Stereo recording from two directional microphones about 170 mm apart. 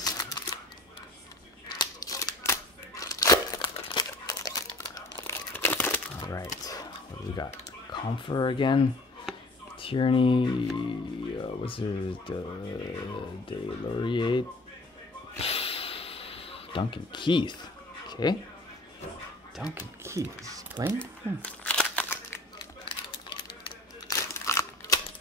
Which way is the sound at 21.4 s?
5° left (ahead or behind).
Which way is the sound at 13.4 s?
30° left (ahead or behind).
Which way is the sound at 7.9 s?
30° left (ahead or behind).